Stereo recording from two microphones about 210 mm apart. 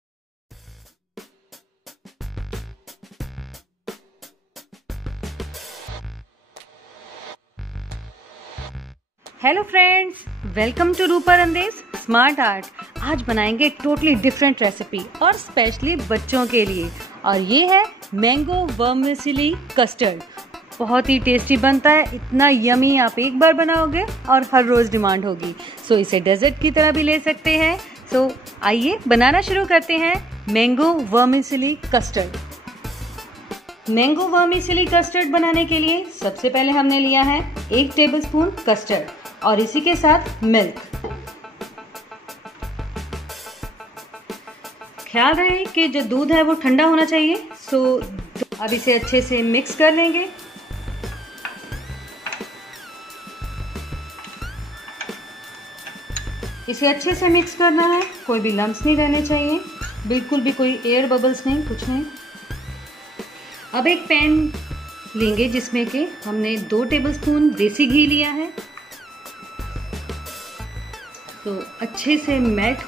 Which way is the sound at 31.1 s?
15° right (ahead or behind).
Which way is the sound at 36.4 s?
15° left (ahead or behind).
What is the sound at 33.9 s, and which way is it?
A woman's voice, 15° left (ahead or behind).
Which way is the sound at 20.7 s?
5° right (ahead or behind).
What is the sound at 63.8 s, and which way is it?
Speech, centre (ahead or behind).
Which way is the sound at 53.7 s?
Centre (ahead or behind).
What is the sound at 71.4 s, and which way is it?
Speech, centre (ahead or behind).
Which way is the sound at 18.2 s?
20° right (ahead or behind).